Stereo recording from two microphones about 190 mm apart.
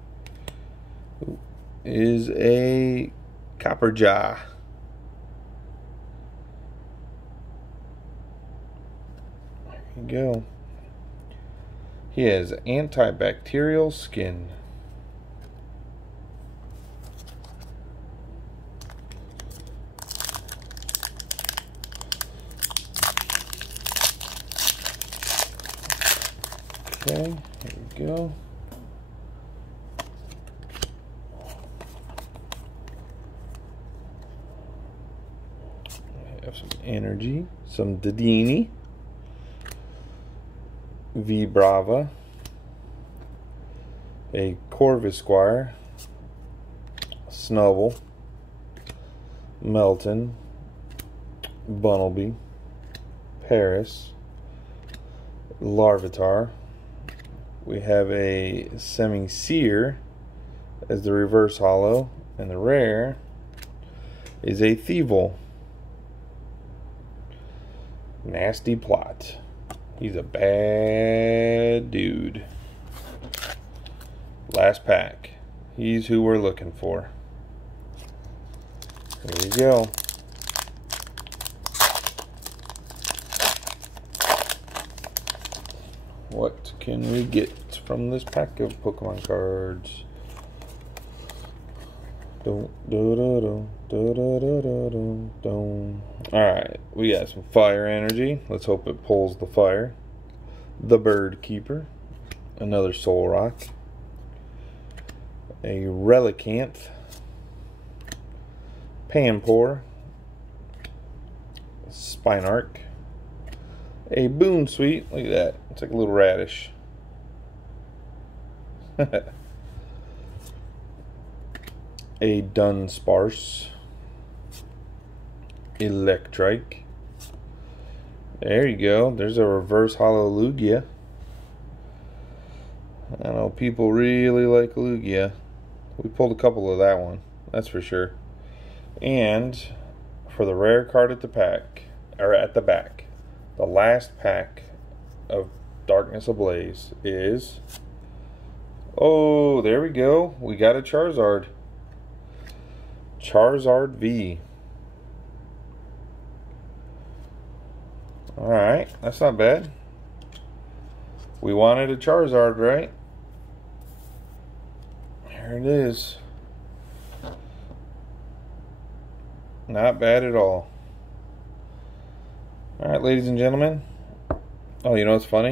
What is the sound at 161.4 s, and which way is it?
Speech, 5° left (ahead or behind).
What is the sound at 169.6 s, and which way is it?
Speech, centre (ahead or behind).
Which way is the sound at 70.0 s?
5° left (ahead or behind).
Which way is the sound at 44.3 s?
10° left (ahead or behind).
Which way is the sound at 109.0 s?
15° left (ahead or behind).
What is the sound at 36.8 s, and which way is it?
Speech, 10° left (ahead or behind).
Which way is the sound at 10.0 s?
Centre (ahead or behind).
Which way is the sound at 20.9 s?
15° left (ahead or behind).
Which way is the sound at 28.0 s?
25° right (ahead or behind).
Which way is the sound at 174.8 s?
10° left (ahead or behind).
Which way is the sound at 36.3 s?
5° left (ahead or behind).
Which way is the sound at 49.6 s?
15° left (ahead or behind).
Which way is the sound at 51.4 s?
15° left (ahead or behind).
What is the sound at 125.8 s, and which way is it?
Speech, 15° left (ahead or behind).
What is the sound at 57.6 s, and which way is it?
Speech, 15° left (ahead or behind).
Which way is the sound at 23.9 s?
Centre (ahead or behind).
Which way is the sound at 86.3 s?
30° right (ahead or behind).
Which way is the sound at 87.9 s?
Centre (ahead or behind).